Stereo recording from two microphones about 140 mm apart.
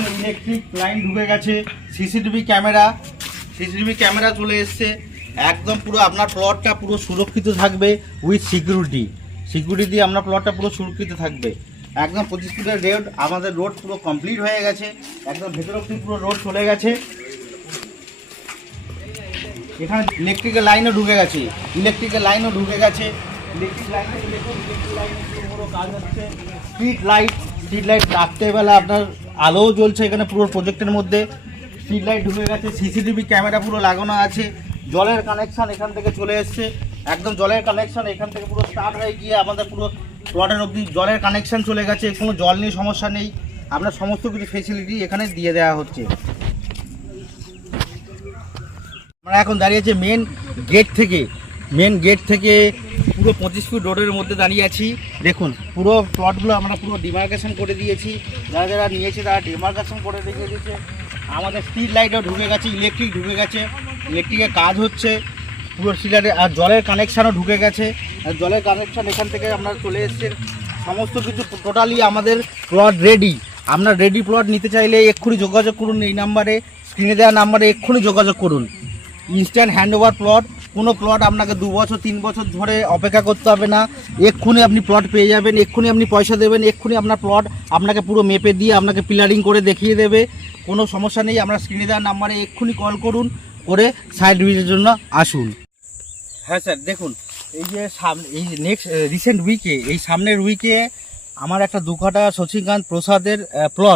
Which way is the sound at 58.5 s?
20° left (ahead or behind).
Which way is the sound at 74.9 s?
Centre (ahead or behind).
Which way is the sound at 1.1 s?
65° right (ahead or behind).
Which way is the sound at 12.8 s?
25° right (ahead or behind).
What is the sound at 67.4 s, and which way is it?
A man's voice, 20° left (ahead or behind).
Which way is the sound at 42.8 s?
20° right (ahead or behind).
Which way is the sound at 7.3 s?
40° right (ahead or behind).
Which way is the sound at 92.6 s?
20° right (ahead or behind).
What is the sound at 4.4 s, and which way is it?
A man's voice, 90° right.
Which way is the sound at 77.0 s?
25° right (ahead or behind).